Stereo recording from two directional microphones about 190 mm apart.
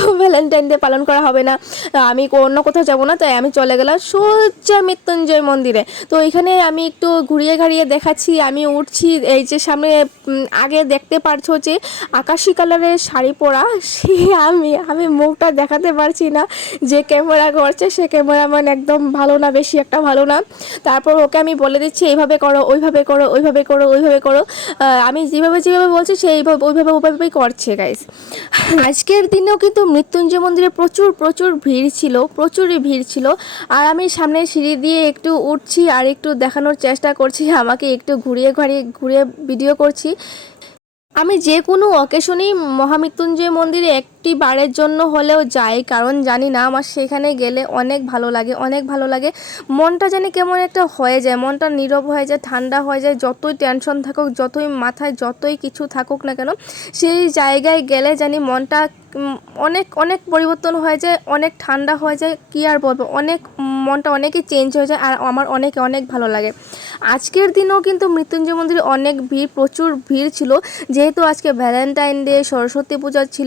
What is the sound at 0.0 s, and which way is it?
Speech, 30° left (ahead or behind).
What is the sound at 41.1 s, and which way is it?
Speech, 40° left (ahead or behind).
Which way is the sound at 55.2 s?
15° left (ahead or behind).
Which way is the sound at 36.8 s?
20° left (ahead or behind).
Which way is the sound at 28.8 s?
45° left (ahead or behind).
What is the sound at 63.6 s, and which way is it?
A woman's voice, 5° left (ahead or behind).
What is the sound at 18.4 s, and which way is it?
A woman's voice, 30° left (ahead or behind).